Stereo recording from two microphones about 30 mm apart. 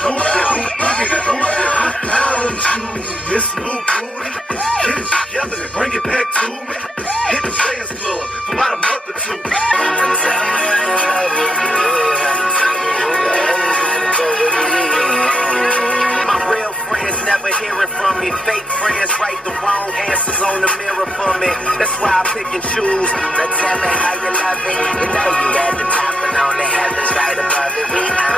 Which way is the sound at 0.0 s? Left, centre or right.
Left.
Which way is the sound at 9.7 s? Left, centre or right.
Centre.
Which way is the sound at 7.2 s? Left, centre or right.
Left.